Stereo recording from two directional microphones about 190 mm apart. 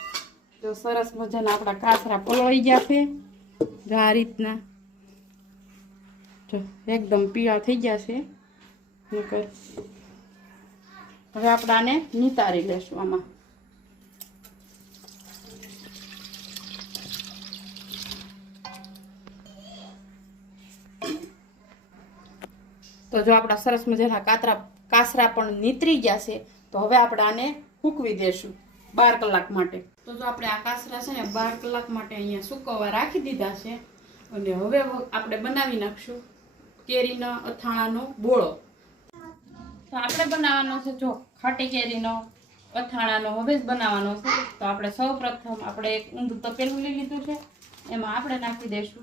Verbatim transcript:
તો સરસ મજાના આપણા કાસરા પલળી ગયા છે જો આ રીતના જો એકદમ પીળા થઈ ગયા છે હવે આપણે આને નિતારી લેશું આમાં તો જો આપણા સરસ મજાના કાતરા કાસરા પણ નીતરી ગયા છે તો હવે આપણે આને સૂકવી દેશું બાર કલાક માટે તો જો આપણે આ કાસરા છે ને બાર કલાક માટે અહીંયા સૂકવવા રાખી દીધા છે અને હવે આપણે બનાવી નાખશું કેરીના અથાણાનો બોળો તો આપણે બનાવવાનો છે જો ખાટી કેરીનો અથાણાનો હવે જ બનાવવાનો છે તો આપણે સૌ પ્રથમ આપણે એક ઊંધું તપેલું લઈ લીધું છે એમાં આપણે નાખી દઈશું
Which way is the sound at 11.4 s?
40° left (ahead or behind).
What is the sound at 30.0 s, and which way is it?
A woman's voice, 10° left (ahead or behind).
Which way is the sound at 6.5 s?
50° left (ahead or behind).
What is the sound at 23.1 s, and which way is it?
A woman's voice, 45° left (ahead or behind).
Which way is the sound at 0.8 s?
25° left (ahead or behind).